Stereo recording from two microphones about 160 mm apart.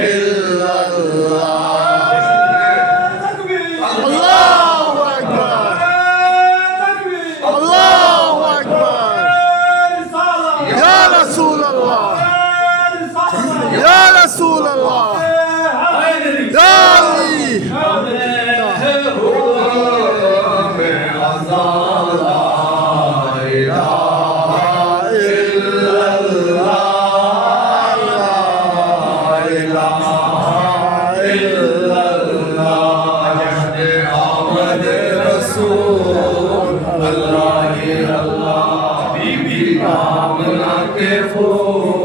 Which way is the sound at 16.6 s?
30° right (ahead or behind).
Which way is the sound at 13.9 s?
20° right (ahead or behind).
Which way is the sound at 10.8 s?
25° right (ahead or behind).